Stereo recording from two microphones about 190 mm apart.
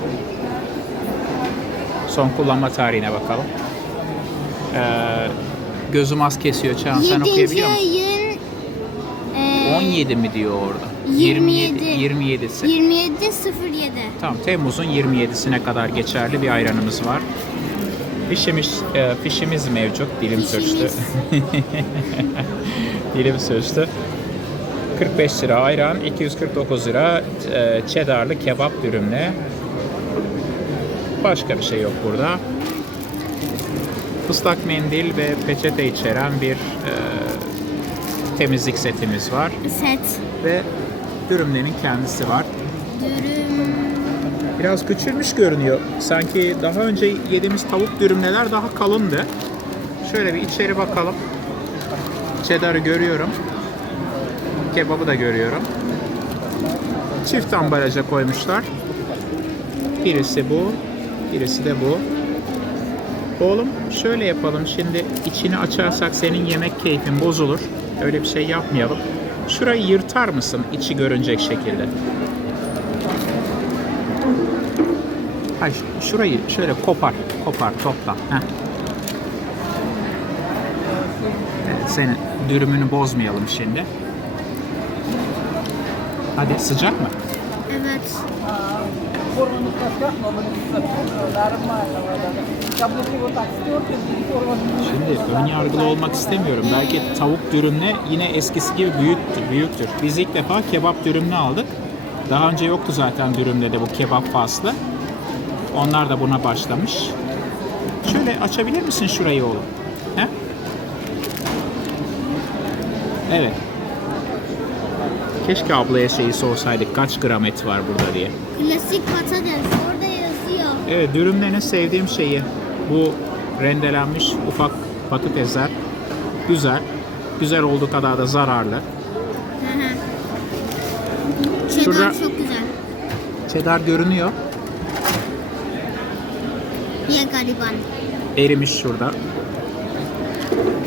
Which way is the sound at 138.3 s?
10° left (ahead or behind).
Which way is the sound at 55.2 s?
15° left (ahead or behind).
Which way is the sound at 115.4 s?
5° left (ahead or behind).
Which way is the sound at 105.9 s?
30° left (ahead or behind).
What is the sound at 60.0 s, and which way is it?
Speech, 5° right (ahead or behind).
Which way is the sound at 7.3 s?
45° left (ahead or behind).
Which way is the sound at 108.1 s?
35° left (ahead or behind).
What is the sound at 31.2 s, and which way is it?
Speech, 5° right (ahead or behind).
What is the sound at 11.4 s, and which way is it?
Music, 40° left (ahead or behind).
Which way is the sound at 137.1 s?
70° left (ahead or behind).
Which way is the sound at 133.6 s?
20° left (ahead or behind).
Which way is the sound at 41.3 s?
15° right (ahead or behind).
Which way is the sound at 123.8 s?
30° left (ahead or behind).